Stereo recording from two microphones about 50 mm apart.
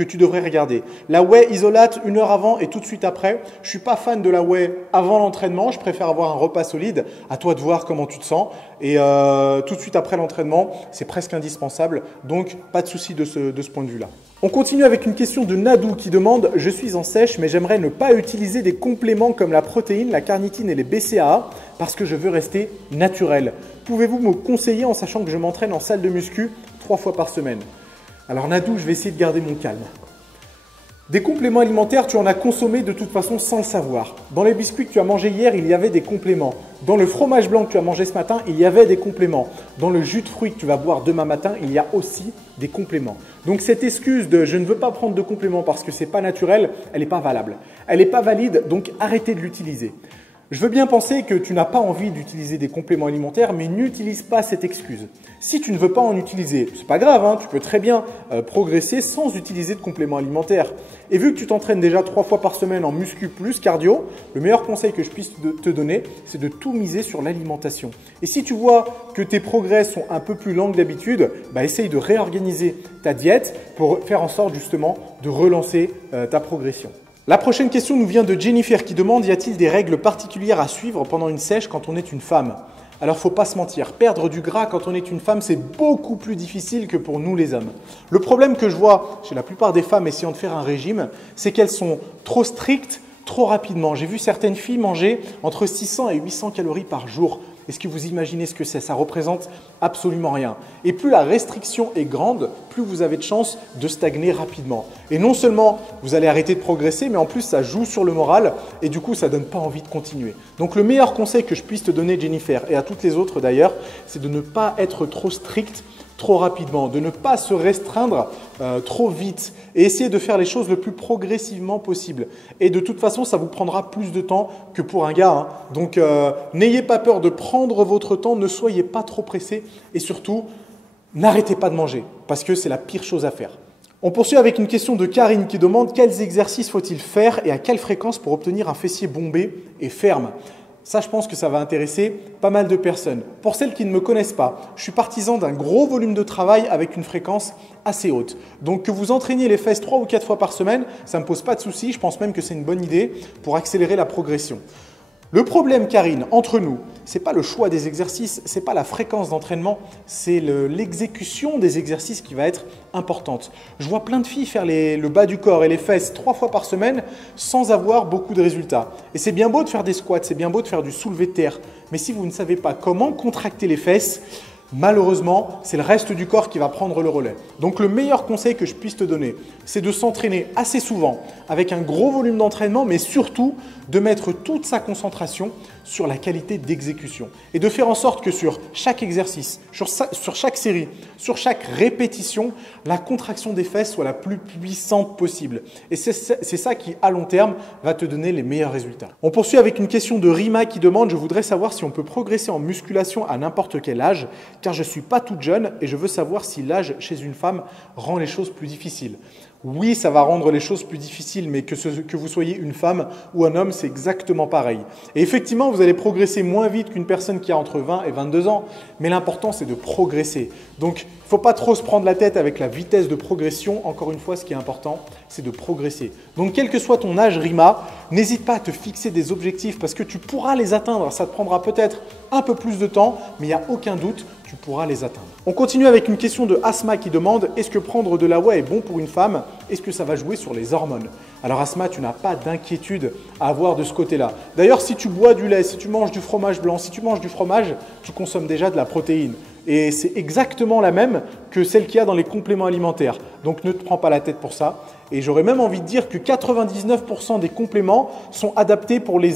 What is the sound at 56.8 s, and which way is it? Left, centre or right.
Speech, right.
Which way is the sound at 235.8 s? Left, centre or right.
Centre.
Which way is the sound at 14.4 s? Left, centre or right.
Right.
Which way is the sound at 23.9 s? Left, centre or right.
Right.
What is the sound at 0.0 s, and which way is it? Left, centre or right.
A man's voice, centre.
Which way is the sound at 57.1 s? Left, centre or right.
Right.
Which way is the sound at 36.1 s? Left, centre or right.
Right.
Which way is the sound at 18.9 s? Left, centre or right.
Right.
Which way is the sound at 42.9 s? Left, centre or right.
Right.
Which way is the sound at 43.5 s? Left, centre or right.
Right.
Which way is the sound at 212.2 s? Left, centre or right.
Centre.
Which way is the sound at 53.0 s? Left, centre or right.
Right.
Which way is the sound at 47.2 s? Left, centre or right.
Right.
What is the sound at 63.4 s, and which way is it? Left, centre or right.
Speech, right.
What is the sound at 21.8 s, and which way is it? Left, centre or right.
Speech, right.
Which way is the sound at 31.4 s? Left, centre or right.
Right.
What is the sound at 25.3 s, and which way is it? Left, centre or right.
A woman's voice, right.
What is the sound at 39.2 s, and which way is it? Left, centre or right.
Speech, right.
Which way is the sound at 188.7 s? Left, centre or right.
Centre.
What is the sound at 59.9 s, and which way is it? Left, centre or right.
Speech, right.